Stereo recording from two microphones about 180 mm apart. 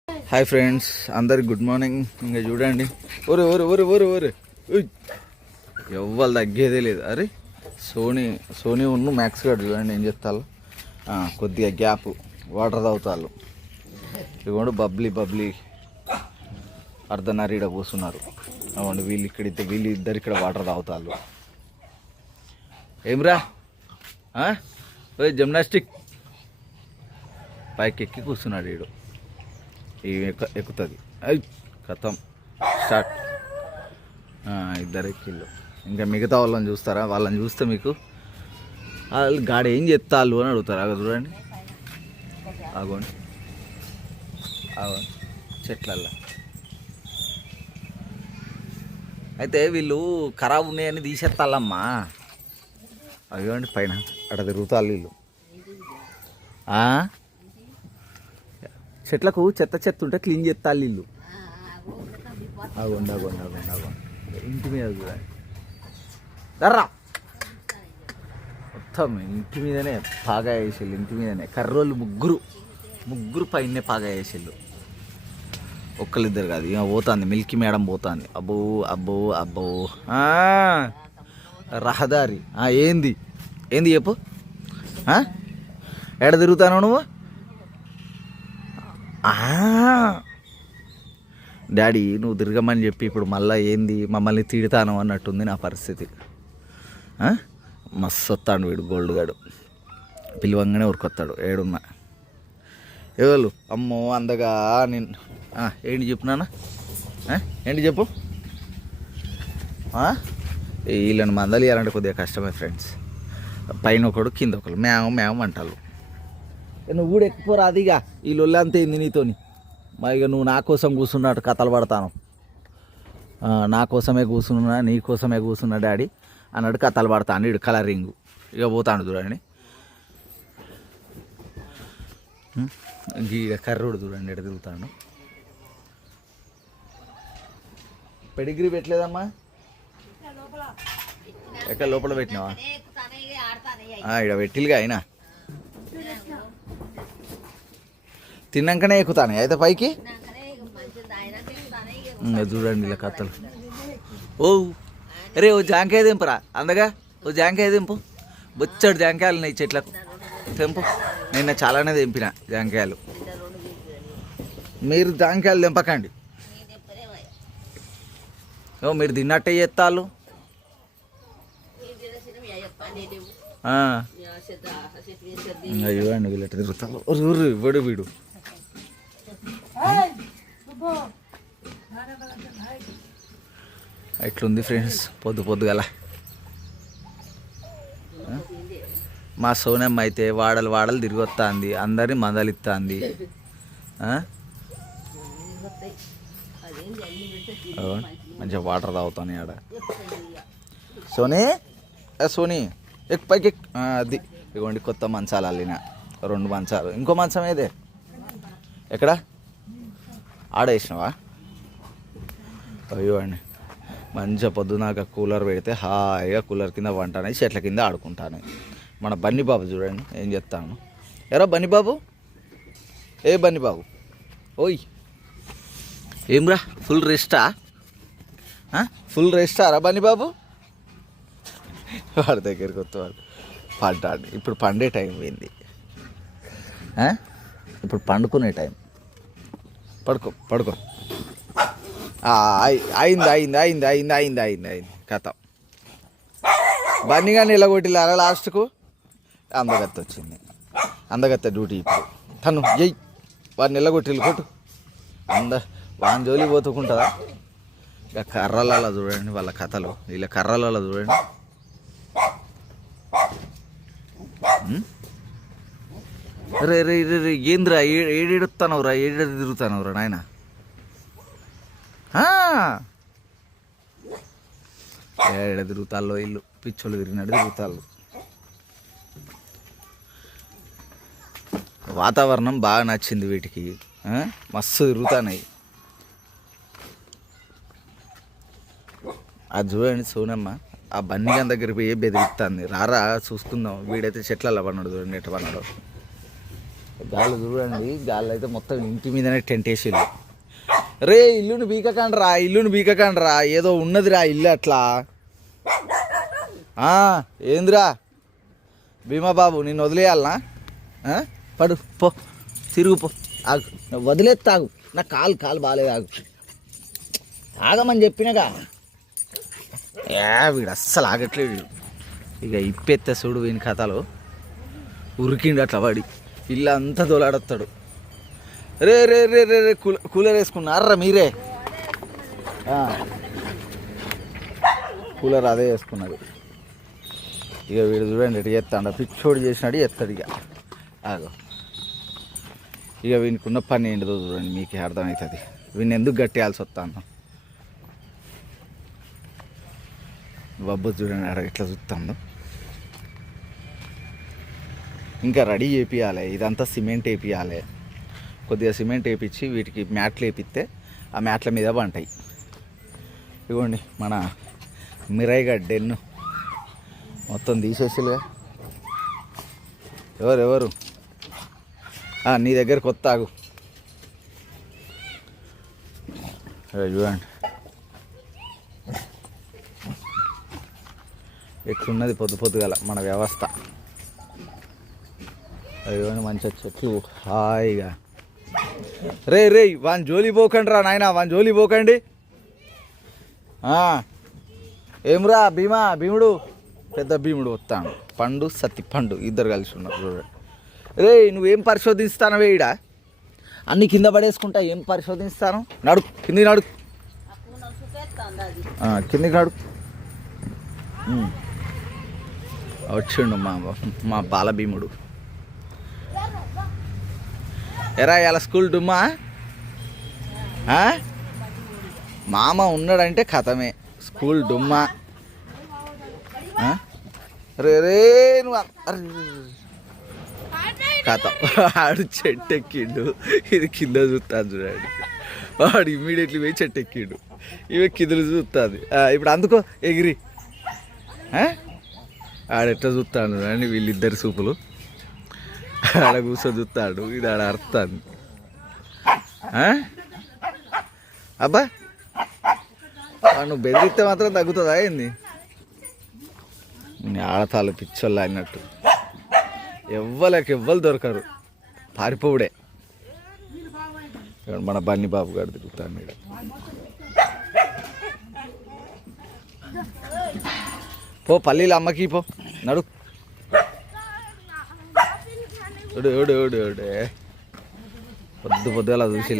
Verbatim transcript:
Hi friends, అందరికి good morning. ఇంకా చూడండి, ఒరు ఒరు ఒరు ఒరు ఒరు ఎవ్వరు తగ్గేదే లేదు. అరే సోనీ సోనీ ఉన్న మ్యాక్స్ గారు చూడండి ఏం చెప్తారు, కొద్దిగా గ్యాప్ వాటర్ తాగుతారు. ఇవ్వండి బబ్లీ బబ్లీ అర్ధనారీడ కూర్చున్నారు. అవ్వండి వీళ్ళు ఇక్కడ వీళ్ళు ఇద్దరు ఇక్కడ వాటర్ తాగుతారు. ఏమ్రా జిమ్నాస్టిక్ పైకి ఎక్కి కూర్చున్నాడు. వీడు ఇవి ఎక్క ఎక్కుతుంది కథం స్టార్ట్. ఇద్దరు ఎక్కిళ్ళు. ఇంకా మిగతా వాళ్ళని చూస్తారా? వాళ్ళని చూస్తే మీకు వాళ్ళు గాడి ఏం చెప్తాళ్ళు అని అడుగుతారు. అక్కడ చూడండి, ఆగోండి ఆగోండి చెట్లల్లో. అయితే వీళ్ళు ఖరాబ్ ఉన్నాయని తీసేస్తాళ్ళమ్మా. అవ్వండి పైన అక్కడ తిరుగుతాళ్ళు వీళ్ళు. చెట్లకు చెత్త చెత్త ఉంటే క్లీన్ చేస్తాళ్ళు వీళ్ళు. అగోండి అగోండి అగోండి అగోండి ఇంటి మీద చూడండి దర్రా మొత్తం ఇంటి మీదనే పాగా వేసేళ్ళు. ఇంటి మీదనే కర్రోళ్ళు ముగ్గురు ముగ్గురు పైనే పాగా వేసేళ్ళు. ఒక్కరిద్దరు కాదు, ఇక పోతుంది మిల్కీ మేడం పోతుంది. అబ్బో అబ్బో అబ్బో రహదారి. ఏంది ఏంది చెప్పు, ఎడ తిరుగుతాను నువ్వు? డాడీ నువ్వు తిరగమని చెప్పి ఇప్పుడు మళ్ళీ ఏంది మమ్మల్ని తిడతాను అన్నట్టుంది నా పరిస్థితి. మస్తు వస్తాడు వీడు గోల్డ్ గాడు, పిలువంగానే ఉరికొస్తాడు. ఏడున్నా ఎవరు అమ్మో అందగా నేను ఏంటి చెప్పున్నానా? ఏంటి చెప్పు. వీళ్ళని మందలు ఇవ్వాలంటే కొద్దిగా కష్టమే ఫ్రెండ్స్. పైన ఒకడు కింద ఒకరు మేమ మేమ అంటారు. నువ్వు కూడా ఎక్కిపోరా అదిగా ఈ లొల్లి అంతే ఏంది నీతోని. మరి ఇక నువ్వు నా కోసం కూర్చున్నట్టు కథలు పడతాను. నా కోసమే కూర్చున్నా, నీ కోసమే కూర్చున్నా డాడీ అన్నట్టు కథలు పడతాను. ఇడు కలరింగు ఇక పోతాను చూడండి. ఇక కర్రోడు చూడండి ఎడ తిరుగుతాను. పెడిగ్రీ పెట్టలేదమ్మా? ఎక్కడ లోపల పెట్టినావా? ఇక్కడ పెట్టిలుగా అయినా తిన్నాకనే ఎక్కుతాను అయితే పైకి. చూడండి ఇలా కథలు. ఓ రే ఓ జాంకాయ దింపురా అందగా, ఓ జాంకాయ దింపు. బొచ్చడు జాంకాయలు ఉన్నాయి చెట్లకు, తెంపు. నిన్న చాలానే తెంపిన జాంకాయలు. మీరు జాంకాయలు తెంపకండి, ఓ మీరు తిన్నట్టే చేస్తాళ్ళు. ఇవ్వండి వీళ్ళు ఎట్లా తిరుగుతారు. ఇవ్వడు వీడు ఎట్లుంది ఫ్రెండ్స్ పొద్దు పొద్దుగల. మా సోనమ్మ అయితే వాడలు వాడలు తిరిగి వస్తుంది, అందరినీ మందలిస్తుంది. మంచిగా వాటర్ తాగుతాను ఆడ. సోనీ సోనీ ఎక్ పైకి ఎక్. అది ఇవ్వండి కొత్త మంచాలు అల్లిన రెండు మంచాలు. ఇంకో మంచం ఏదే ఎక్కడ ఆడేసినావా? ఇవ్వండి మంచిగా పొద్దునాక కూలర్ పెడితే హాయిగా కూలర్ కింద వంటానే చెట్ల కింద ఆడుకుంటాను. మన బన్నీ బాబు చూడండి ఏం చెప్తాను. ఎరా బన్నీ బాబు, ఏ బన్నీ బాబు ఓయ్ ఏమ్రా ఫుల్ రెస్టా? ఫుల్ రెస్టా రా బన్నీ బాబు? వాడి దగ్గరికి వస్తాడు పంటాడు. ఇప్పుడు పండే టైం పోయింది, ఇప్పుడు పండుకునే టైం. పడుకో పడుకో. అయింది అయింది అయింది అయింది అయింది అయింది అయింది కథ. బన్నీగా నిలగొట్టిల్లారా లాస్ట్కు? అందగత్త వచ్చింది. అందగత్త డ్యూటీ ఇప్పుడు తను ఎయ్ వాడిని నిల్లగొట్టి కొట్టు. అంద వాని జోలి పోతుకుంటుందా? ఇక కర్రలలో చూడండి వాళ్ళ కథలు, వీళ్ళ కర్రలలో చూడండి. రే రే రే ఏంద్రా ఏడెడుతానవురా, ఏడెడు తిరుగుతానవురా నాయన. ఏడ తిరుగుతాల్లో ఇల్లు పిచ్చోళ్ళు తిరిగినట్టు తిరుగుతాళ్ళు. వాతావరణం బాగా నచ్చింది వీటికి, మస్తు తిరుగుతున్నాయి. అది చూడండి సోనమ్మ ఆ బన్నీగాని దగ్గరికి పోయి బెదిరిస్తుంది, రారా చూసుకుందాం. వీడైతే చెట్లలో పన్నాడు చూడండి, ఎట్ట పన్నాడు. గాలి చూడండి, గాలి అయితే మొత్తం ఇంటి మీదనే టెంట్ వేసిల్లు. రే ఇల్లుని బీకకండి రా, ఇల్లుని బీకకండి రా, ఏదో ఉన్నదిరా ఇల్లు అట్లా. ఏందిరా భీమాబాబు, నిన్ను వదిలేయాలనా? పడు పో, తిరుగు పో. ఆగు, వదిలేస్తాగు. నా కాలు కాలు బాగాలేదు, ఆగు. ఆగమని చెప్పినగా. ఏ వీడు అస్సలు ఆగట్లేదు. ఇక ఇప్పెత్తే చూడు వీని కథలో. ఉరికిండు అట్లా పడి ఇల్లు అంతా దోలాడతాడు. రే రే రే రే రే కూల కూలర్ వేసుకున్నారా మీరే? కూలర్ అదే వేసుకున్నది. ఇక వీడు చూడండి ఎటు ఎత్తాడు, పిచ్చోడు చేసినాడు ఎత్తాడు. ఇక ఆగో, ఇక వీనికున్న పని ఏంటిదో చూడండి, మీకే అర్థమవుతుంది. వీడిని ఎందుకు గట్టేయాల్సి వస్తాను. బబ్బు చూడండి ఆడ ఇట్లా చూస్తాను. ఇంకా రెడీ చేపియాలి, ఇదంతా సిమెంట్ వేపియాలి. కొద్దిగా సిమెంట్ వేపించి వీటికి మ్యాట్లు వేపిస్తే ఆ మ్యాట్ల మీద పంటాయి. ఇవ్వండి మన మిరైగా డెన్ను మొత్తం తీసేసిలుగా. ఎవరు ఎవరు నీ దగ్గర కొత్త ఆగు. చూడండి ఎట్లున్నది పొద్దు పొద్దుగల మన వ్యవస్థ. అయ్యోని మంచిగా చెట్లు హాయిగా. రే రే వాని జోలి పోకండి రా నాయన, వాని జోలి పోకండి. ఏమ్రా భీమా, భీముడు పెద్ద భీముడు వస్తాను, పండు సత్తి పండు ఇద్దరు కలిసి ఉన్నారు చూడండి. రే నువ్వేం పరిశోధిస్తాను వేయడా? అన్ని కింద పడేసుకుంటా, ఏం పరిశోధిస్తాను? నడు కిందికి నడు, కిందికి నడు. వచ్చిండు మా మా బాలభీముడు. ఎరా ఇలా స్కూల్ డుమ్మా? మామ ఉన్నాడంటే కథమే, స్కూల్ డుమ్మా. రే రే నువ్వు కథ. ఆడు చెట్టు ఎక్కిండు, ఇది కింద చూస్తాను చూడండి. వాడు ఇమ్మీడియట్లీ పోయి చెట్టు ఎక్కిండు, ఇవి కిందలు చూస్తుంది. ఇప్పుడు అందుకో ఎగిరి ఆడెట్లా చూస్తాను చూడండి. వీళ్ళిద్దరు సూపులు ఆడ కూర్చొని చూస్తాడు, ఇది ఆడ అర్థాన్ని. అబ్బా నువ్వు బెదిరిస్తే మాత్రం తగ్గుతుందా ఏంది? ఆడతాళ్ళు పిచ్చోళ్ళు అన్నట్టు. ఎవ్వలకి ఎవ్వరు దొరకరు, పారిపోవుడే. మన బన్నీ బాబు గారు తిరుగుతాను ఇక్కడ. పో పల్లీలు అమ్మకి పో, నడు. ఓడు ఓడు ఓడు ఓడే పొద్దు పొద్దుగా చూసి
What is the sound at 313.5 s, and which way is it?
Speech, 20° left (ahead or behind).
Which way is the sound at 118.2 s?
25° right (ahead or behind).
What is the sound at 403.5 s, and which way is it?
Speech, 30° left (ahead or behind).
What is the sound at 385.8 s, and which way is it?
Speech, 15° left (ahead or behind).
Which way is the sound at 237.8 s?
15° left (ahead or behind).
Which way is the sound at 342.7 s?
5° left (ahead or behind).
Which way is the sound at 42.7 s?
15° right (ahead or behind).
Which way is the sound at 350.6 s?
5° left (ahead or behind).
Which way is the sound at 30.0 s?
5° left (ahead or behind).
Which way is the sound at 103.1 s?
Centre (ahead or behind).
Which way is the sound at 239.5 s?
5° right (ahead or behind).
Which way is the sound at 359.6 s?
5° left (ahead or behind).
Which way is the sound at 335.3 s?
5° right (ahead or behind).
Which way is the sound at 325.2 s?
Centre (ahead or behind).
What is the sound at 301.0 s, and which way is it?
Speech, 15° left (ahead or behind).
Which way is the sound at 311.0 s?
10° right (ahead or behind).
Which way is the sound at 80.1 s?
5° left (ahead or behind).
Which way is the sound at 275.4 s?
15° left (ahead or behind).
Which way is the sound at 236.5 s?
20° left (ahead or behind).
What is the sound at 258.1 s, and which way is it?
Speech, 10° left (ahead or behind).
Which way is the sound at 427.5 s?
Centre (ahead or behind).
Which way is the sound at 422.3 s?
Centre (ahead or behind).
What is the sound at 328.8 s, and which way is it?
Speech, 5° left (ahead or behind).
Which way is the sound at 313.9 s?
45° left (ahead or behind).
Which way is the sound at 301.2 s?
25° left (ahead or behind).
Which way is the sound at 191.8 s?
5° left (ahead or behind).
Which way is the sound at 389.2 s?
15° left (ahead or behind).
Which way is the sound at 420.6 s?
Centre (ahead or behind).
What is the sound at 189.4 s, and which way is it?
Speech, 10° left (ahead or behind).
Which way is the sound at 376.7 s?
5° left (ahead or behind).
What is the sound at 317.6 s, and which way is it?
Speech, 50° left (ahead or behind).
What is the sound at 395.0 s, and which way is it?
Speech, 10° left (ahead or behind).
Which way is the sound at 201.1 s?
15° left (ahead or behind).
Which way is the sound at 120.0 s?
30° right (ahead or behind).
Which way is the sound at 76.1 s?
Centre (ahead or behind).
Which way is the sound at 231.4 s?
Centre (ahead or behind).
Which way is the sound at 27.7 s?
5° left (ahead or behind).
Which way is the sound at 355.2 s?
Centre (ahead or behind).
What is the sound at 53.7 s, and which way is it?
Speech, 10° left (ahead or behind).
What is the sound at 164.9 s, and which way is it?
Speech, 10° right (ahead or behind).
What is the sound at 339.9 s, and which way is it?
Speech, 5° right (ahead or behind).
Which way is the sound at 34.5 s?
10° left (ahead or behind).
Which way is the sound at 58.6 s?
15° right (ahead or behind).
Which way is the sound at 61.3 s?
50° right (ahead or behind).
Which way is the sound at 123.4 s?
25° right (ahead or behind).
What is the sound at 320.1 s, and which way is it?
Speech, 20° left (ahead or behind).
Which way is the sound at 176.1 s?
20° right (ahead or behind).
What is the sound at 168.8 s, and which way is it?
Speech, 15° left (ahead or behind).